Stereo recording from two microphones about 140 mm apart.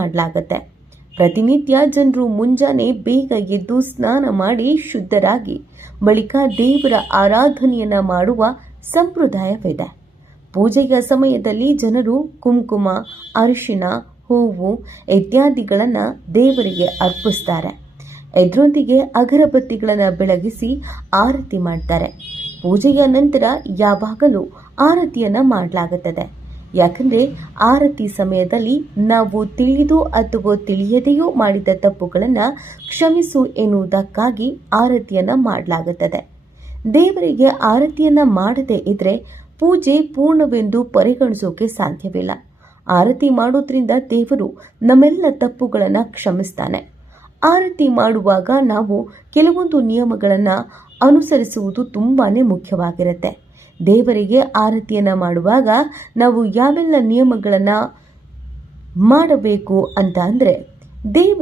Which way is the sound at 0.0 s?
20° right (ahead or behind).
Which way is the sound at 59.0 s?
15° right (ahead or behind).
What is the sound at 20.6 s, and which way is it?
A woman's voice, 15° right (ahead or behind).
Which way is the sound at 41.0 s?
15° right (ahead or behind).